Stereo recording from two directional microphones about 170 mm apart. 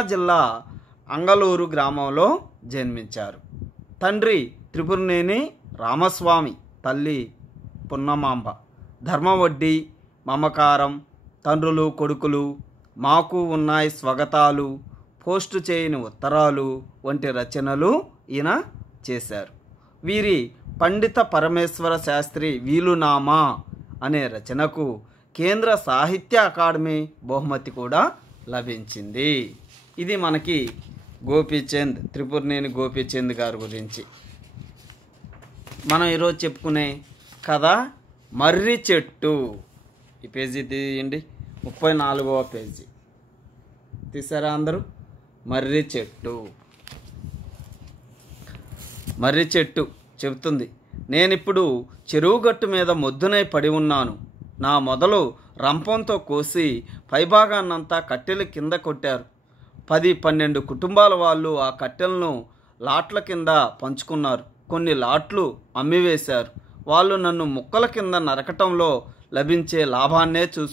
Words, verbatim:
జిల్లా అంగలూరు గ్రామంలో జన్మించారు. తండ్రి త్రిపురనేని రామస్వామి, తల్లి పున్నమాంబ. ధర్మవడ్డీ, మమకారం, తండ్రులు కొడుకులు, మాకు ఉన్నాయి స్వాగతాలు, పోస్టు చేయని ఉత్తరాలు వంటి రచనలు ఈయన చేశారు. వీరి పండిత పరమేశ్వర శాస్త్రి వీలునామా అనే రచనకు కేంద్ర సాహిత్య అకాడమీ బహుమతి కూడా లభించింది. ఇది మనకి గోపీచంద్, త్రిపురనేని గోపీచంద్ గారి గురించి. మనం ఈరోజు చెప్పుకునే కథ మర్రి చెట్టు. ఈ పేజీ తీయండి, ముప్పై నాలుగవ పేజీ తీసారా అందరూ? మర్రి చెట్టు. మర్రి చెట్టు చెబుతుంది, నేనిప్పుడు చెరువుగట్టు మీద మొద్దునై పడి ఉన్నాను. నా మొదలు రంపంతో కోసి పైభాగాన్నంతా కట్టెల కింద కొట్టారు. పది పన్నెండు కుటుంబాల వాళ్ళు ఆ కట్టెలను లాట్ల కింద పంచుకున్నారు. కొన్ని లాట్లు అమ్మివేశారు. వాళ్ళు నన్ను ముక్కల కింద నరకటంలో లభించే లాభాన్నే చూసు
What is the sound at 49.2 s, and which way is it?
Speech, 5° left (ahead or behind).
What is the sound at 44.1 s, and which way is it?
Speech, 5° left (ahead or behind).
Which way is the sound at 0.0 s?
5° left (ahead or behind).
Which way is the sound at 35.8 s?
10° left (ahead or behind).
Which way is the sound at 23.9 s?
5° left (ahead or behind).